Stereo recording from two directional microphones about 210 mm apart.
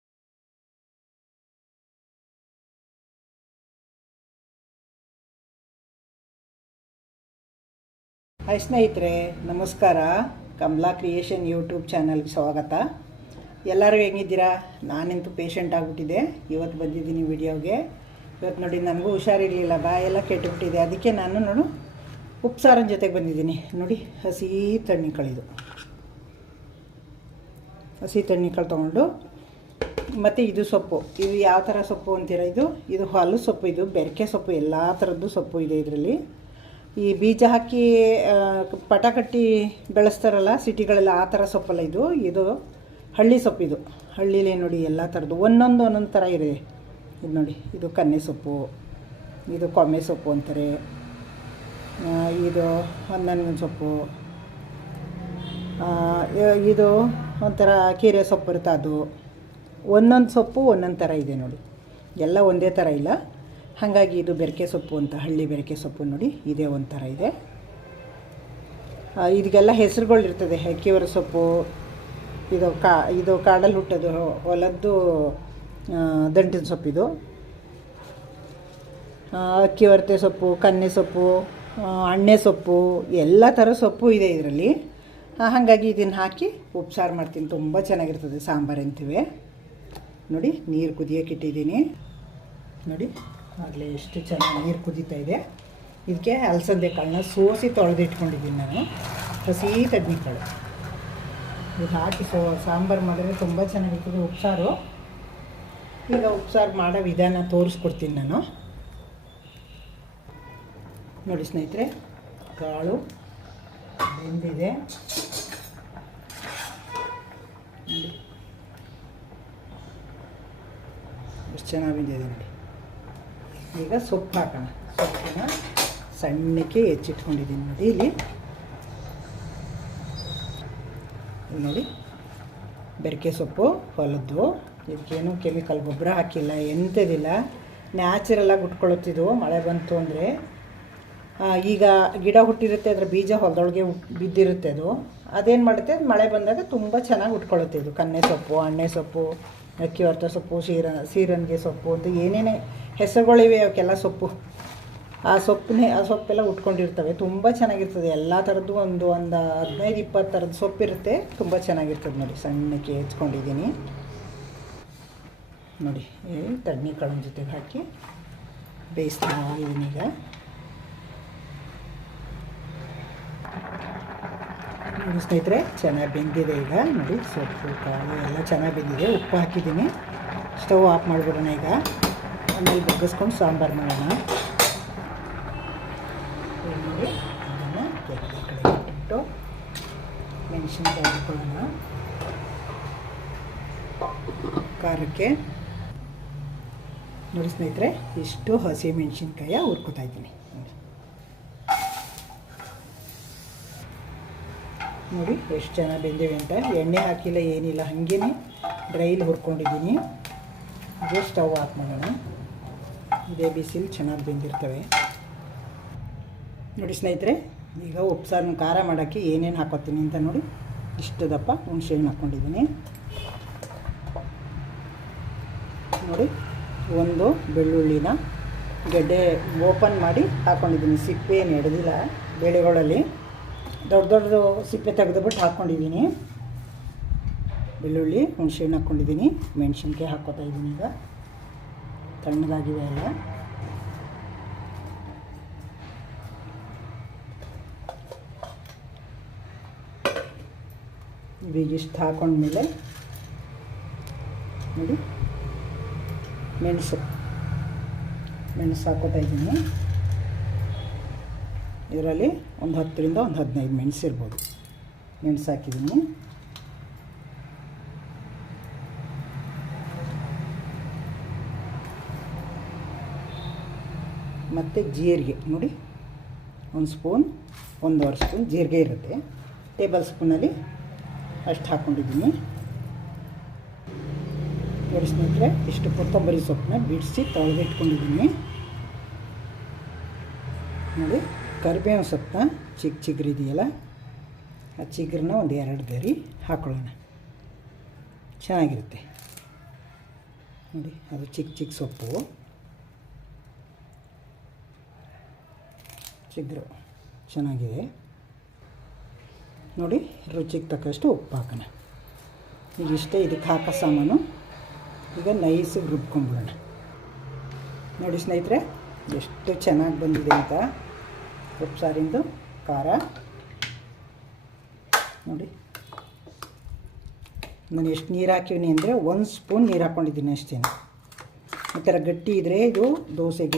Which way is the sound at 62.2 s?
25° right (ahead or behind).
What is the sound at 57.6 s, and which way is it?
Speech, 30° right (ahead or behind).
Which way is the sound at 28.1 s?
30° right (ahead or behind).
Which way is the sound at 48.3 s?
30° right (ahead or behind).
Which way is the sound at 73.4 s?
25° right (ahead or behind).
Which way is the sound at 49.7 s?
25° right (ahead or behind).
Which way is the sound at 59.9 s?
15° right (ahead or behind).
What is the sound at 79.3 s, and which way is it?
A woman's voice, 25° right (ahead or behind).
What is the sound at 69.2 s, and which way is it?
Speech, 25° right (ahead or behind).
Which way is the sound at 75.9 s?
20° right (ahead or behind).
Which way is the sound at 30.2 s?
30° right (ahead or behind).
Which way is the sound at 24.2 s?
30° right (ahead or behind).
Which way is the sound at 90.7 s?
35° right (ahead or behind).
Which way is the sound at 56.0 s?
35° right (ahead or behind).